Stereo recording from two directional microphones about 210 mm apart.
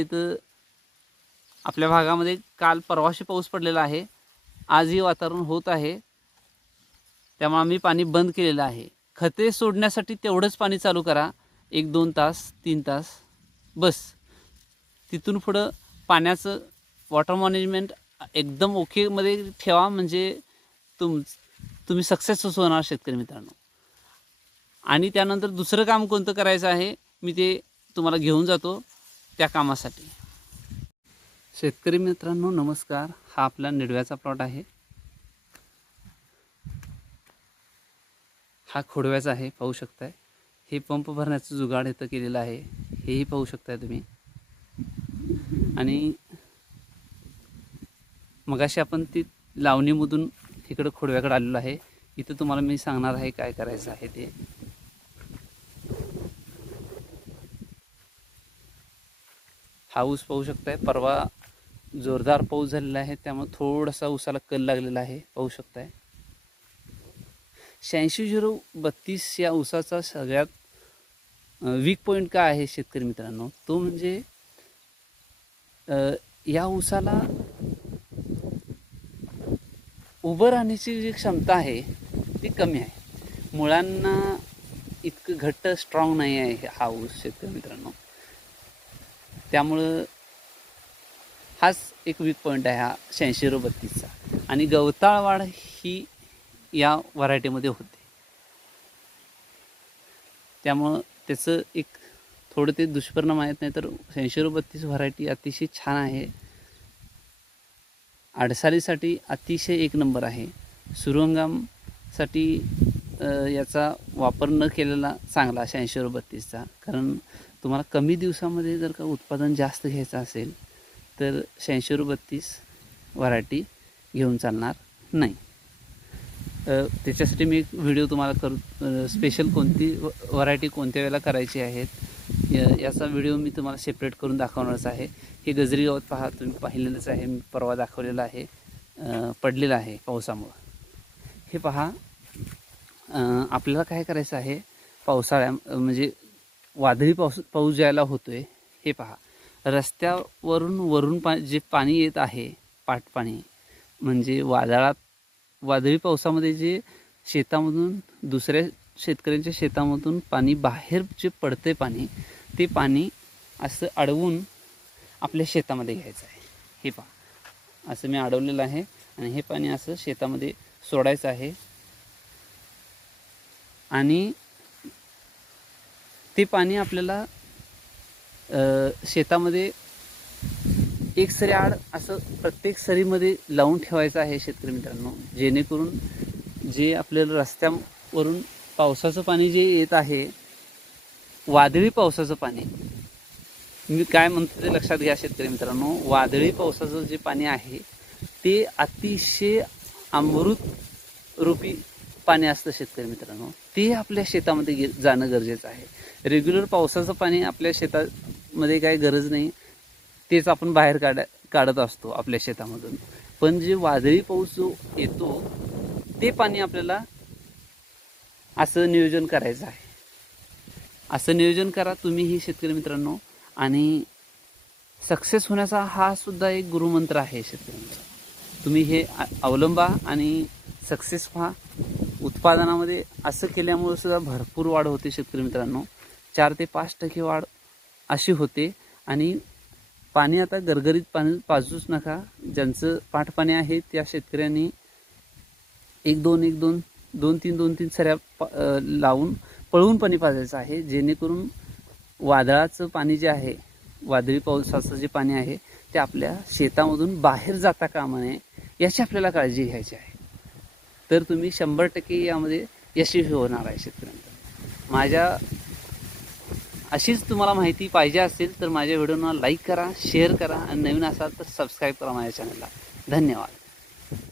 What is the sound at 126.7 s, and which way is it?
Speech, 10° right (ahead or behind).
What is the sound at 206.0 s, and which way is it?
Speech, 5° right (ahead or behind).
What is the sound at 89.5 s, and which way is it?
Speech, centre (ahead or behind).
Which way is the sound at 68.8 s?
Centre (ahead or behind).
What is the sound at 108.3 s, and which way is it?
Speech, centre (ahead or behind).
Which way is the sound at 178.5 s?
Centre (ahead or behind).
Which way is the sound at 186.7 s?
20° right (ahead or behind).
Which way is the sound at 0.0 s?
5° right (ahead or behind).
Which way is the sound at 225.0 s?
5° right (ahead or behind).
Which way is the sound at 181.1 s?
10° right (ahead or behind).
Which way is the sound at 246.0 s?
10° right (ahead or behind).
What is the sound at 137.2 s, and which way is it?
Speech, centre (ahead or behind).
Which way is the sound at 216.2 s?
5° right (ahead or behind).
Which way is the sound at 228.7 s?
5° right (ahead or behind).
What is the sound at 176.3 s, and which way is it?
Speech, centre (ahead or behind).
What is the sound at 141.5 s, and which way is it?
Speech, 10° right (ahead or behind).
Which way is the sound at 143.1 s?
Centre (ahead or behind).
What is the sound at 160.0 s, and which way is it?
Speech, 5° right (ahead or behind).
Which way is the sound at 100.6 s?
Centre (ahead or behind).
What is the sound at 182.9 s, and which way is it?
Speech, 10° right (ahead or behind).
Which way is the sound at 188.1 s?
25° right (ahead or behind).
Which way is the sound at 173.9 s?
Centre (ahead or behind).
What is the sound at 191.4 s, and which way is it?
Speech, 5° right (ahead or behind).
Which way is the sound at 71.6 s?
Centre (ahead or behind).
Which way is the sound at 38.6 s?
Centre (ahead or behind).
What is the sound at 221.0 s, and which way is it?
Speech, centre (ahead or behind).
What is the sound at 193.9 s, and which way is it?
Speech, centre (ahead or behind).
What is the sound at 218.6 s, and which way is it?
Speech, centre (ahead or behind).